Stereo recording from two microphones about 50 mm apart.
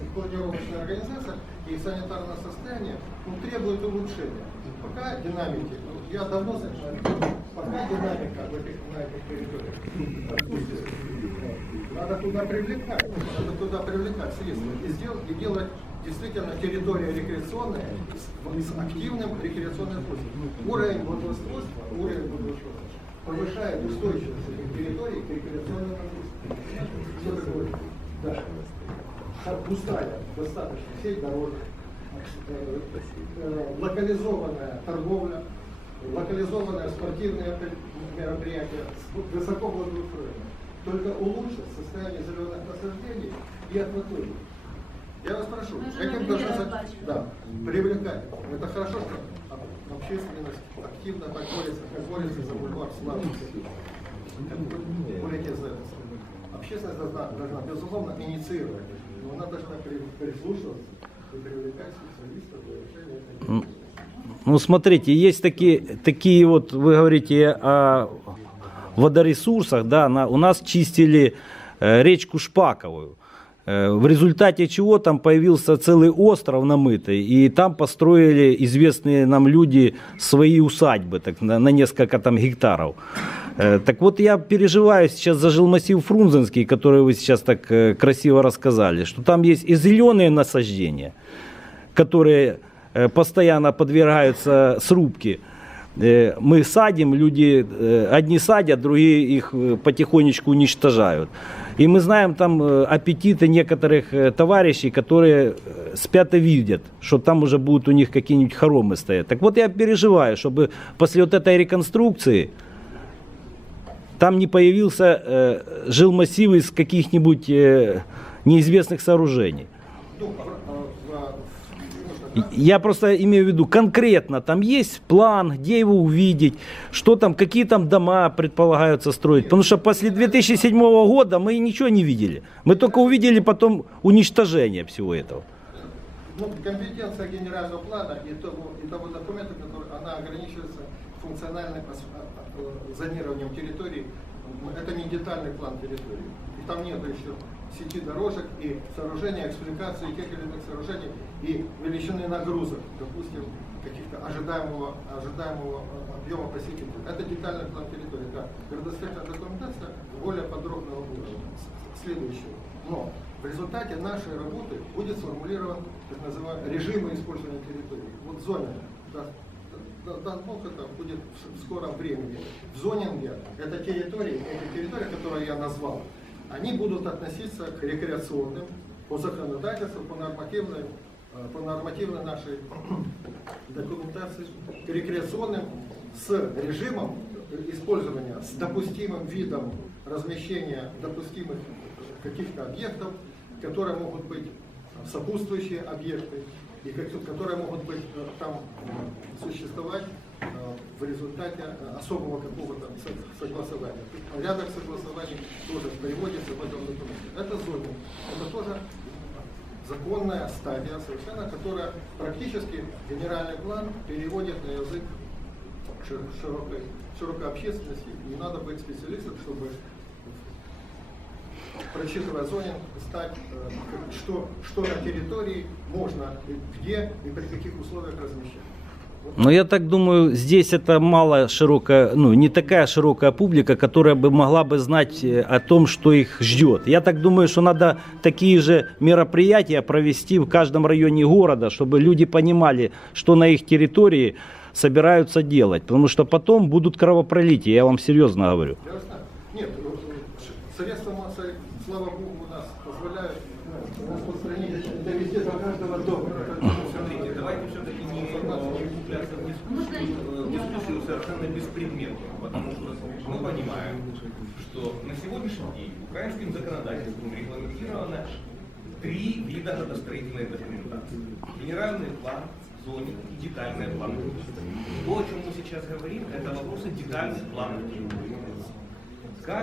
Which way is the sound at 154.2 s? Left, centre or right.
Centre.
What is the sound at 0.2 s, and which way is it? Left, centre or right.
Speech, centre.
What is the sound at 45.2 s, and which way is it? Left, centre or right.
Speech, centre.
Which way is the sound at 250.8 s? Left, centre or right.
Centre.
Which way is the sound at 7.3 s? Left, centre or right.
Centre.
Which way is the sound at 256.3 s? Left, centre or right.
Centre.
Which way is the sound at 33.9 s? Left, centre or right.
Centre.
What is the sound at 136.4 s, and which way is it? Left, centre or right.
Speech, centre.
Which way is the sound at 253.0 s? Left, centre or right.
Centre.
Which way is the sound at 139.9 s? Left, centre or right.
Centre.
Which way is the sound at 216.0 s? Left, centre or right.
Centre.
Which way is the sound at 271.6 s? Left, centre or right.
Centre.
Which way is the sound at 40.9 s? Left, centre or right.
Centre.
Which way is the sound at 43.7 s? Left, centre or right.
Centre.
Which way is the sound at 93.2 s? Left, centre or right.
Centre.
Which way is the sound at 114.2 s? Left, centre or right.
Centre.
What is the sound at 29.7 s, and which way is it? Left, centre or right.
Speech, centre.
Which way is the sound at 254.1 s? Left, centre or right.
Centre.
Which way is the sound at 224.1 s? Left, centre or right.
Centre.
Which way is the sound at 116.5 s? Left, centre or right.
Centre.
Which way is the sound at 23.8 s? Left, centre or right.
Centre.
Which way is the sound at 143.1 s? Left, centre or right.
Centre.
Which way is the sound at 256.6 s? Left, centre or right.
Centre.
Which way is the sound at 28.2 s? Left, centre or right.
Right.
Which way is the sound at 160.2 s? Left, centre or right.
Centre.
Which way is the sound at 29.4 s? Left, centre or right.
Centre.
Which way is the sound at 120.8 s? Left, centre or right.
Centre.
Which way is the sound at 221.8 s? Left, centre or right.
Centre.